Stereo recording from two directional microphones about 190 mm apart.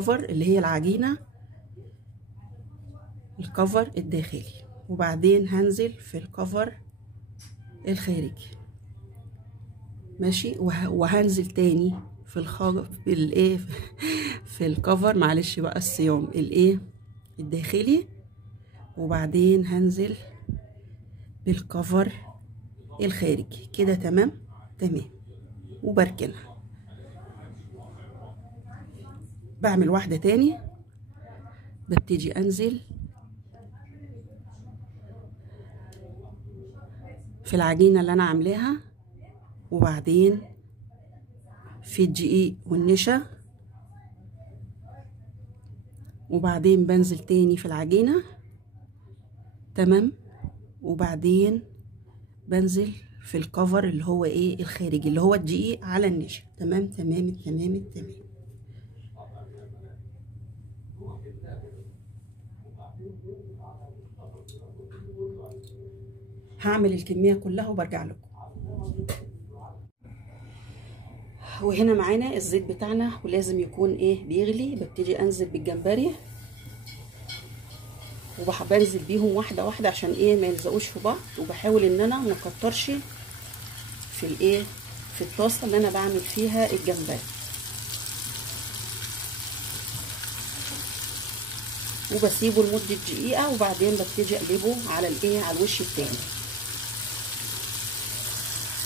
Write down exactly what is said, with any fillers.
اللي هي العجينة الكفر الداخلي، وبعدين هنزل في الكفر الخارجي ماشي، وهنزل تاني في الخاج في الايه في الكفر معلش بقى الصيام الايه الداخلي، وبعدين هنزل بالكفر الخارجي كده. تمام تمام. وبركنها. بعمل واحدة تاني، ببتدي انزل في العجينة اللي انا عاملاها، وبعدين في الدقيق والنشا، وبعدين بنزل تاني في العجينة. تمام. وبعدين بنزل في الكفر اللي هو ايه الخارجي اللي هو الدقيق على النشا. تمام تمام تمام تمام. هعمل الكمية كلها وبرجع لكم. وهنا معانا الزيت بتاعنا ولازم يكون ايه بيغلي. ببتدي انزل بالجمبري وبنزل بيهم واحده واحده عشان ايه ما يلزقوش في بعض، وبحاول ان انا ما اكترش في الايه في الطاسه اللي انا بعمل فيها الجمبري. وبسيبه لمده دقيقه، وبعدين ببتدي اقلبه على الايه على الوش التاني.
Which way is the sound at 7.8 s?
55° right (ahead or behind).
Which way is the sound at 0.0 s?
50° right (ahead or behind).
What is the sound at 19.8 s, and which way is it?
A woman's voice, 60° right (ahead or behind).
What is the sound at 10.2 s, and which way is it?
Speech, 55° right (ahead or behind).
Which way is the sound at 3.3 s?
55° right (ahead or behind).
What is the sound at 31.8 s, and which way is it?
A woman's voice, 55° right (ahead or behind).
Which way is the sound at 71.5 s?
40° right (ahead or behind).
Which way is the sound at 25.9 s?
55° right (ahead or behind).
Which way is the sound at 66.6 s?
55° right (ahead or behind).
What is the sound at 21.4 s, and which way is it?
A woman's voice, 55° right (ahead or behind).